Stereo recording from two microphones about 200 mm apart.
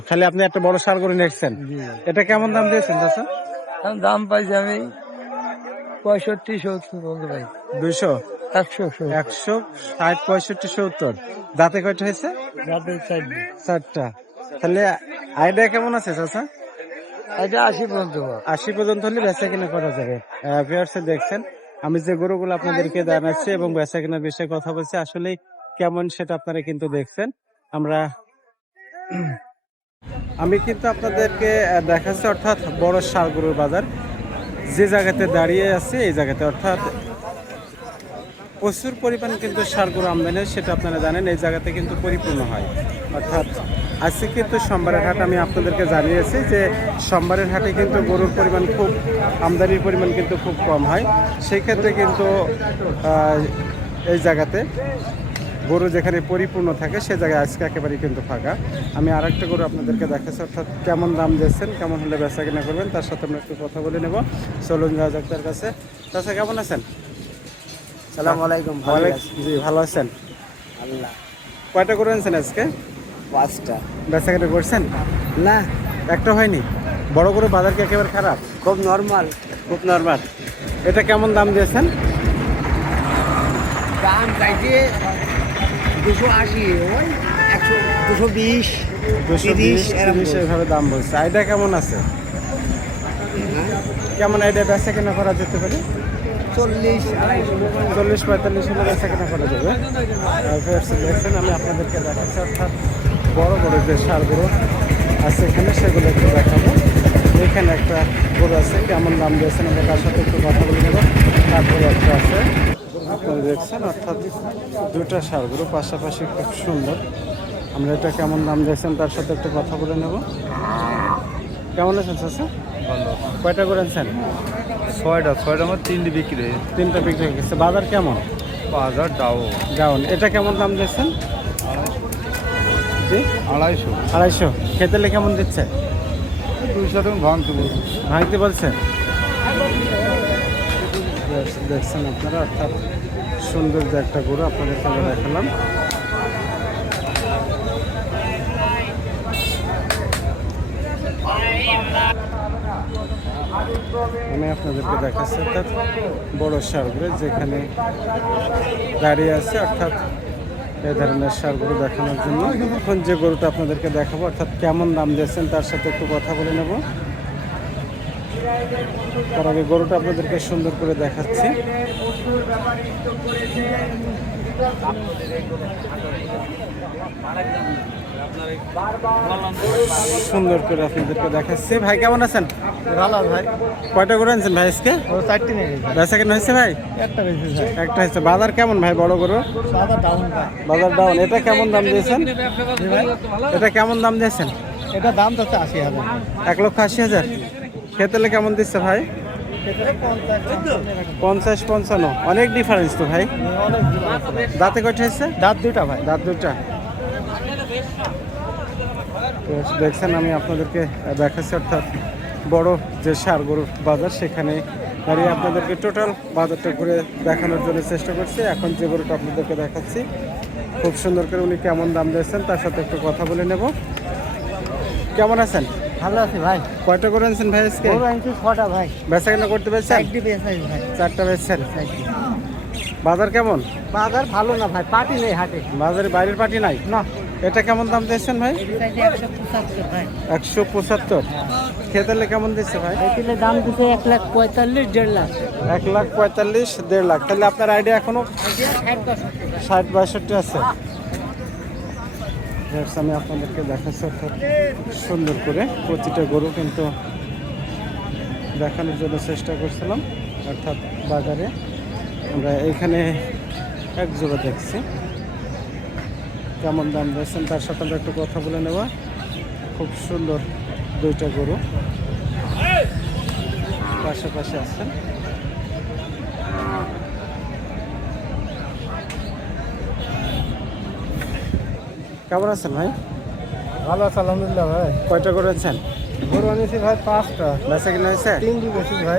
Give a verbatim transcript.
খালি আপনি একটা বড় সার করে নিয়েছেন, এটা কেমন দাম দিয়েছেন চাচা? দাম পাইছি আমি পঁয়ষট্টি সত্তর বলতে ভাই। দুইশো একশো একশো ষাট পঁয়ষট্টি সত্তর। দাঁতে কয়টা হয়েছে? দাঁতে চারটা। তাহলে আইডিয়া কেমন আছে চাচা? আইডিয়া আশি পর্যন্ত। আশি পর্যন্ত হলে বেচা কিনা করা যাবে। ভিউয়ার্স দেখছেন আমি যে গরুগুলো আপনাদেরকে জানাচ্ছি এবং বেচা কেনার বিষয়ে কথা বলছি, আসলে কেমন সেটা আপনারা কিন্তু দেখছেন। আমরা আমি কিন্তু আপনাদেরকে দেখাচ্ছি অর্থাৎ বড় ষাঁড় গরুর বাজার যে জায়গাতে দাঁড়িয়ে আছে এই জায়গাতে, অর্থাৎ প্রচুর পরিমাণ কিন্তু ষাঁড় গরু আমদানি, সেটা আপনারা জানেন। এই জায়গাতে কিন্তু পরিপূর্ণ হয়, অর্থাৎ আজকে কিন্তু সোমবারের হাট আমি আপনাদেরকে জানিয়েছি যে সোমবারের হাটে কিন্তু গরুর পরিমাণ খুব আমদানির পরিমাণ কিন্তু খুব কম হয়। সেই ক্ষেত্রে কিন্তু এই জায়গাতে গরু যেখানে পরিপূর্ণ থাকে সে জায়গায় আজকে একেবারেই কিন্তু ফাঁকা। আমি আর একটা গরু আপনাদেরকে দেখাচ্ছি, অর্থাৎ কেমন দাম দিচ্ছেন, কেমন হলে বেচা কিনা করবেন তার সাথে আমরা একটু কথা বলে নেব। চলুন যাওয়া যাক তার কাছে। চাচা কেমন আছেন? আসসালামু আলাইকুম। জি ভালো আছেন? আল্লাহ। কয়টা গরু আনছেন আজকে? পাঁচটা। বেচা কিনা করছেন? না, একটা হয়নি। বড় গরু বাজার কি একেবারে খারাপ? খুব নর্মাল। খুব নর্মাল। এটা কেমন দাম দিয়েছেন? দাম চাইছে দুশো আশি, ওই একশো দুশো বিশ দুশো বিশ এভাবে দাম বলছে। আইডিয়া কেমন আছে? কেমন আইডিয়া বেচা কেনা করা যেতে পারে? চল্লিশ চল্লিশ পঁয়তাল্লিশ হলে বেচা কেনা করা যাবে। দেখছেন আমি আপনাদেরকে দেখাচ্ছি, অর্থাৎ বড় বড় যে ষাঁড় গরু আছে এখানে সেগুলো একটু দেখাবো। এখানে একটা গরু আছে, কেমন দাম দিয়েছেন আমরা তার সাথে একটু কথা বলে নেব। তারপরে একটা আছে আপনারা দেখছেন, অর্থাৎ দুটা ষাঁড় গরু পাশাপাশি খুব সুন্দর। আমরা এটা কেমন দাম দিয়েছেন তার সাথে একটু কথা বলে নেব। কেমন আছেন চাচা? ভালো। কয়টা করে আনছেন? ছয়টা। ছয়টা আমার তিনটে বিক্রি হয়েছে। তিনটা বিক্রি হয়ে গেছে। বাজার কেমন? বাজার ডাউন ডাউন। এটা কেমন দাম দিয়েছেন? জি আড়াইশো। আড়াইশো। খেতে কেমন দিচ্ছে? দুইশো টাকা ভাঙতে বলছে। ভাঙতে বলছে। দেখছেন আপনারা, অর্থাৎ সুন্দর যে একটা গরু আপনাদের সঙ্গে দেখালাম। আমি আপনাদেরকে দেখাচ্ছি অর্থাৎ বড় ষাঁড় গরু যেখানে দাঁড়িয়ে আছে, অর্থাৎ এই ধরনের ষাঁড় গরু দেখানোর জন্য। এখন যে গরুটা আপনাদেরকে দেখাবো, অর্থাৎ কেমন দাম দিয়েছেন তার সাথে একটু কথা বলে নেব। তার আগে গরুটা আপনাদেরকে সুন্দর করে দেখাচ্ছি। সুন্দর করে আপনাদেরকে দেখাচ্ছি। ভাই কেমন আছেন? ভালো ভাই। কয়টা গরু আনছেন ভাই আজকে? চারটি নিয়ে গেছে। বেচা কেনা হয়েছে ভাই? একটা হয়েছে। একটা হয়েছে। বাজার কেমন ভাই বড় গরু? বাজার ডাউন। বাজার ডাউন। এটা কেমন দাম দিয়েছেন? এটা কেমন দাম দিয়েছেন? এটা দাম তো আশি হাজার। এক লক্ষ আশি হাজার। খেতেলে কেমন দিচ্ছে ভাই? পঞ্চাশ পঞ্চান্ন। অনেক ডিফারেন্স তো ভাই। দাঁতে কয়টা হয়েছে? দাঁত দুটা ভাই। দাঁত দুটা। দেখছেন আমি আপনাদেরকে দেখাচ্ছি, অর্থাৎ বড় যে ষাঁড় গরুর বাজার সেখানে দাঁড়িয়ে আপনাদেরকে টোটাল বাজারটা ঘুরে দেখানোর জন্য চেষ্টা করছি। এখন যে গরুটা আপনাদেরকে দেখাচ্ছি খুব সুন্দর করে উনি কেমন দাম দিয়েছেন তার সাথে একটু কথা বলে নেব। কেমন আছেন? ভালো আছি ভাই। কয়টা করে আনছেন ভাই আজকে? ছটা ভাই। বেচা কেনা করতে পেরেছেন? চারটা বেচছেন। বাজার কেমন? বাজার ভালো না ভাই, পার্টি নেই হাটে। বাজারে বাইরের পার্টি নাই না। এটা কেমন দাম দিয়েছেন ভাই? একশো পঁচাত্তর। খেতেলে কেমন দিচ্ছে ভাই? দাম দিচ্ছে এক লাখ পঁয়তাল্লিশ দেড় লাখ। এক লাখ পঁয়তাল্লিশ দেড় লাখ। তাহলে আপনার আইডিয়া এখনো ষাট বাষট্টি আছে। আমি আপনাদেরকে দেখাচ্ছি, অর্থাৎ সুন্দর করে প্রতিটা গরু কিন্তু দেখানোর জন্য চেষ্টা করছিলাম। অর্থাৎ বাজারে আমরা এইখানে এক জোড়া দেখছি, কেমন দাম দিয়েছেন তার সাথে আমরা একটু কথা বলে নেওয়া। খুব সুন্দর দুইটা গরু পাশাপাশি আছেন। কেমন আছেন ভাই? ভালো আছে আলহামদুলিল্লাহ ভাই। কয়টা গরু আনছেন? গরু আনিয়েছি ভাই পাঁচটা। বেচা কিনা হয়েছে? তিনটি বেশি ভাই।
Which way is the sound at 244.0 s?
55° left (ahead or behind).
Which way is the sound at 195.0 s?
30° left (ahead or behind).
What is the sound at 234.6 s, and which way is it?
Speech, 10° left (ahead or behind).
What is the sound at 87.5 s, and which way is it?
Vehicle, 50° right (ahead or behind).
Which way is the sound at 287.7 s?
25° right (ahead or behind).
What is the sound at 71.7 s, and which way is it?
Speech, 5° left (ahead or behind).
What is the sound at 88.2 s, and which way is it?
Speech, 40° right (ahead or behind).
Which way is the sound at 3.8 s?
15° left (ahead or behind).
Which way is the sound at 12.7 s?
40° left (ahead or behind).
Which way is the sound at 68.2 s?
15° left (ahead or behind).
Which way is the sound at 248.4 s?
45° left (ahead or behind).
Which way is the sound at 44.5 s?
Centre (ahead or behind).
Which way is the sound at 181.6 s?
10° left (ahead or behind).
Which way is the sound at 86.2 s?
50° right (ahead or behind).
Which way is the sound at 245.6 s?
5° right (ahead or behind).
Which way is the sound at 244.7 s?
60° left (ahead or behind).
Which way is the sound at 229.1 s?
10° right (ahead or behind).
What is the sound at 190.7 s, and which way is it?
Speech, centre (ahead or behind).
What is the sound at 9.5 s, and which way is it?
A man's voice, 15° right (ahead or behind).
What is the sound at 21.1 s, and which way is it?
A man's voice, 5° left (ahead or behind).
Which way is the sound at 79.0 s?
50° right (ahead or behind).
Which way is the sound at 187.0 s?
50° left (ahead or behind).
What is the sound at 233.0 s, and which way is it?
Speech, 5° right (ahead or behind).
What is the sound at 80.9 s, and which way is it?
Speech, 5° right (ahead or behind).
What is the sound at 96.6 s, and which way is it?
Speech, 55° right (ahead or behind).